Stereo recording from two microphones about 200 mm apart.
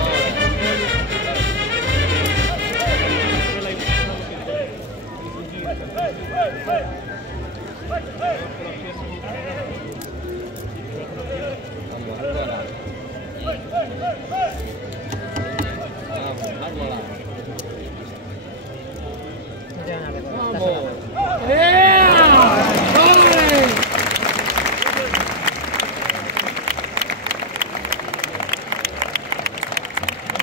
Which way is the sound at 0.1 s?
65° right (ahead or behind).